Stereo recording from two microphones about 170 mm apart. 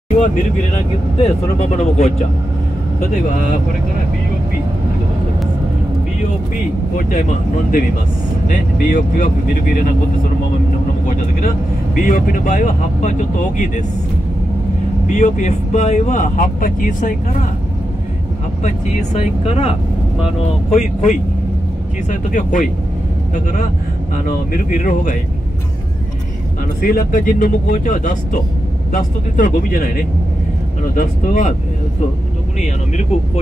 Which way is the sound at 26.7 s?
60° left (ahead or behind).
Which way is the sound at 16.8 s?
50° left (ahead or behind).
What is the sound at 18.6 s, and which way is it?
Speech, 40° left (ahead or behind).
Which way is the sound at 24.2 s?
50° left (ahead or behind).